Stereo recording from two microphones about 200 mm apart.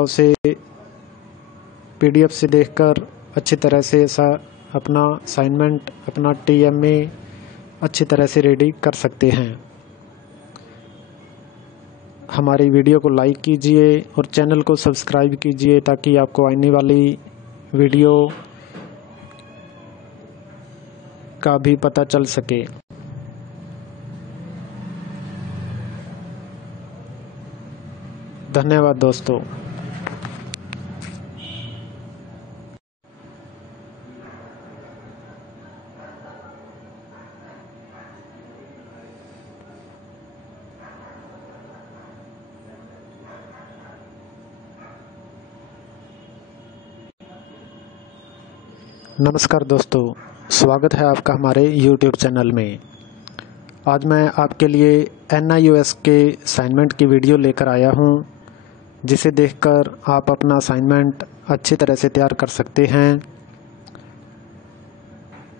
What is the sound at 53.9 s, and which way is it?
Speech, 55° left (ahead or behind).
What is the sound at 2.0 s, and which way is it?
Speech, 55° left (ahead or behind).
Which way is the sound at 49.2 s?
55° left (ahead or behind).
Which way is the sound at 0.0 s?
50° left (ahead or behind).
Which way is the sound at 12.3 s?
55° left (ahead or behind).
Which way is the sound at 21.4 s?
55° left (ahead or behind).